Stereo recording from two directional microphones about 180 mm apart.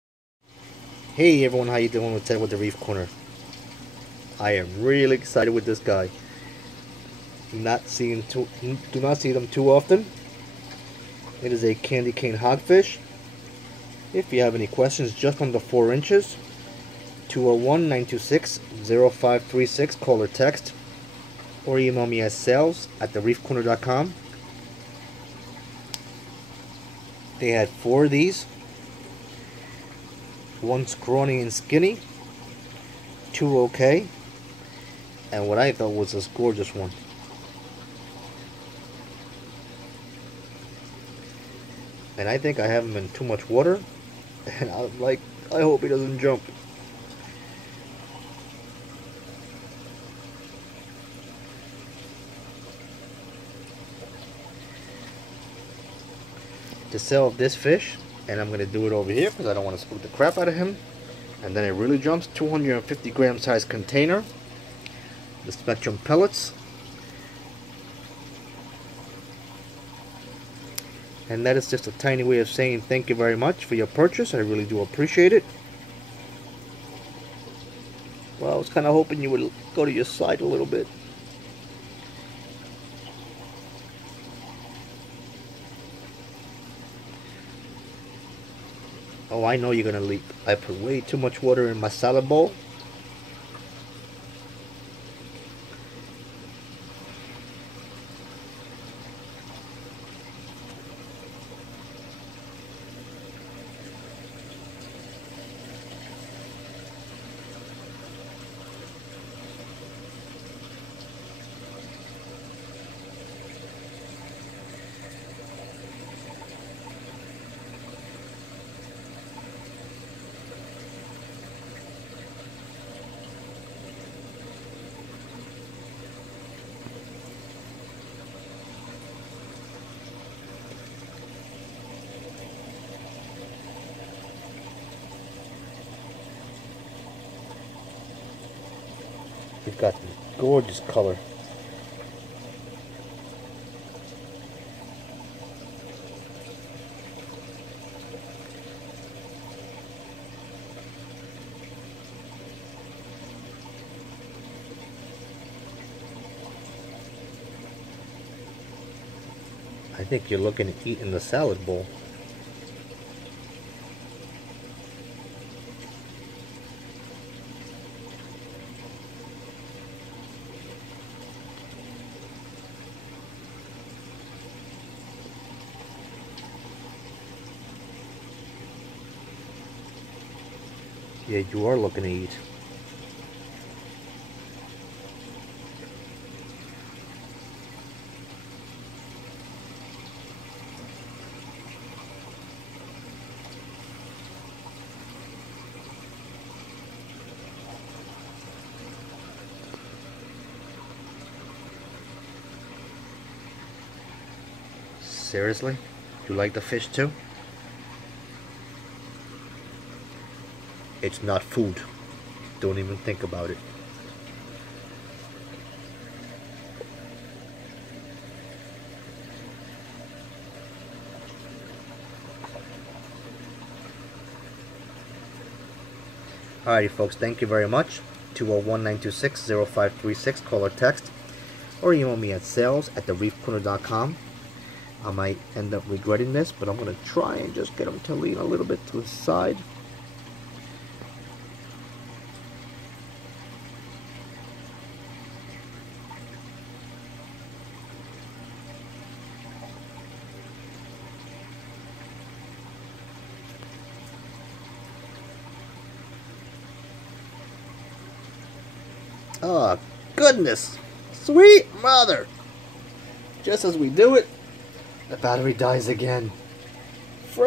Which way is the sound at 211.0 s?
Centre (ahead or behind).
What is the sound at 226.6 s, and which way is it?
Speech, 5° right (ahead or behind).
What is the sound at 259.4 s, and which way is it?
Speech, 20° left (ahead or behind).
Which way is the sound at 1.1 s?
5° left (ahead or behind).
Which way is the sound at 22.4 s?
5° left (ahead or behind).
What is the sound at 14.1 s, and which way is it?
Speech, 5° left (ahead or behind).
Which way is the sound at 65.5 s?
Centre (ahead or behind).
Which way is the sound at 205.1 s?
5° right (ahead or behind).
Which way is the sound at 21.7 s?
5° left (ahead or behind).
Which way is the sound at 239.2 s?
15° left (ahead or behind).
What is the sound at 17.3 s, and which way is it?
Speech, 10° left (ahead or behind).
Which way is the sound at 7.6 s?
5° left (ahead or behind).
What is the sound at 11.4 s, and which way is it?
Speech, 10° left (ahead or behind).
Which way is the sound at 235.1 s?
15° left (ahead or behind).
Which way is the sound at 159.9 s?
20° left (ahead or behind).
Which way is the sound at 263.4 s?
20° left (ahead or behind).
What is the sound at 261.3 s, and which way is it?
Speech, 20° left (ahead or behind).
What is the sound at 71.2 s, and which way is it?
Speech, centre (ahead or behind).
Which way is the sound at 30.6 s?
5° left (ahead or behind).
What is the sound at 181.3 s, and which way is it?
Speech, 10° left (ahead or behind).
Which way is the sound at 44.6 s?
5° left (ahead or behind).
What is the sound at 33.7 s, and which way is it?
Speech, centre (ahead or behind).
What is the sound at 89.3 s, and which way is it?
Speech, centre (ahead or behind).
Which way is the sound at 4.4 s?
5° left (ahead or behind).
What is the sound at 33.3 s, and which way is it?
Speech, 15° left (ahead or behind).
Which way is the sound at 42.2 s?
5° left (ahead or behind).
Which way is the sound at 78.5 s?
Centre (ahead or behind).